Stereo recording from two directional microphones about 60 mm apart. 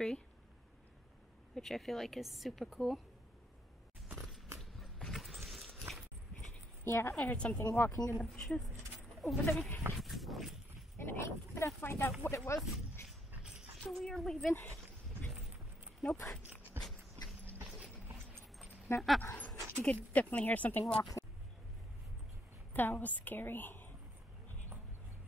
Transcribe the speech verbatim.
tree, which I feel like is super cool. Yeah, I heard something walking in the bushes over there, and I ain't gonna find out what it was, so we are leaving. Nope. Nuh-uh. You could definitely hear something walking. That was scary.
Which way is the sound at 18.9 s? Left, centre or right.
Left.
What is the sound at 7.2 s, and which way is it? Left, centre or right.
A woman's voice, left.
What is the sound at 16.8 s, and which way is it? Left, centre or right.
Dog, right.